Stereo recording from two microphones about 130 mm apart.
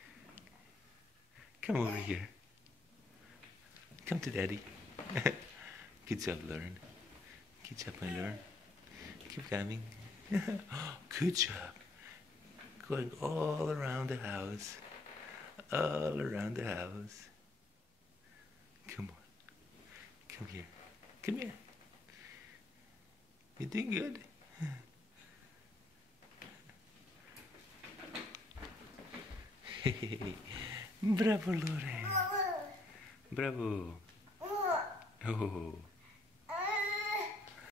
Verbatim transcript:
Come over here. Come to Daddy. Good job, Lauren. Good job, my Lauren. Keep coming. Good job. Going all around the house. All around the house. Come on. Come here. Come here. You're doing good. Hey, bravo, Lauren. Bravo. Oh.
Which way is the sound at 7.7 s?
25° right (ahead or behind).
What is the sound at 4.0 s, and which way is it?
Speech, 15° right (ahead or behind).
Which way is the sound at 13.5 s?
Centre (ahead or behind).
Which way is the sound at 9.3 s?
25° right (ahead or behind).